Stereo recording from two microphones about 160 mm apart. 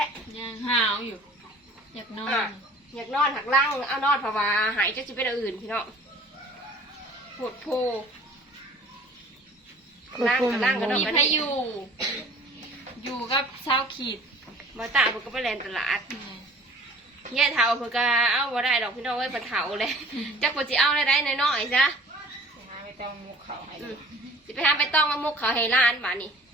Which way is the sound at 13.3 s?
30° left (ahead or behind).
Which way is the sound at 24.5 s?
10° left (ahead or behind).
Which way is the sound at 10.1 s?
Centre (ahead or behind).